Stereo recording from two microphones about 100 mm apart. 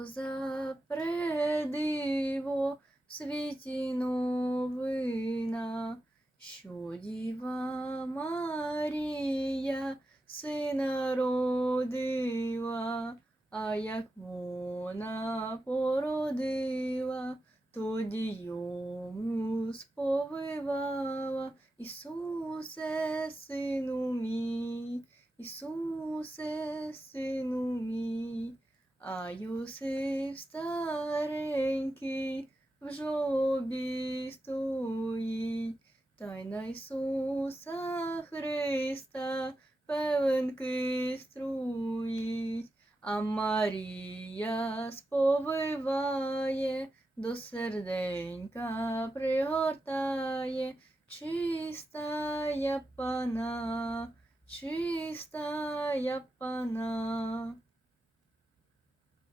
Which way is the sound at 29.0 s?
15° left (ahead or behind).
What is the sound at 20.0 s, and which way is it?
Female singing, 10° left (ahead or behind).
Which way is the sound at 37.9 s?
20° left (ahead or behind).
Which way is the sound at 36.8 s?
15° left (ahead or behind).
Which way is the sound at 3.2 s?
10° left (ahead or behind).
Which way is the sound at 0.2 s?
10° left (ahead or behind).